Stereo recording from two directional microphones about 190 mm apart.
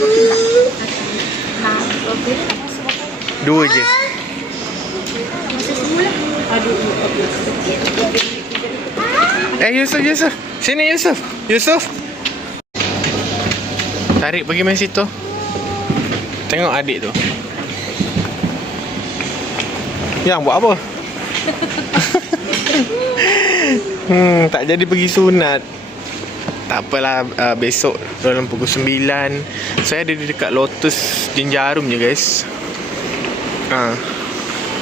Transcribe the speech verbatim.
Dua je. Masa semula. Aduh, eh Yusuf, Yusuf. Sini Yusuf. Yusuf. Tarik pergi main situ. Tengok adik tu. Yang buat apa? hmm, tak jadi pergi sunat. Tak apalah, uh, besok dalam pukul sembilan. Saya ada di dekat Lotus Jin Jarum je guys. Ha.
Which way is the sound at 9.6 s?
5° left (ahead or behind).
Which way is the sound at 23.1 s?
25° left (ahead or behind).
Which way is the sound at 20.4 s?
15° left (ahead or behind).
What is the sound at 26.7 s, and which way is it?
Speech, 5° left (ahead or behind).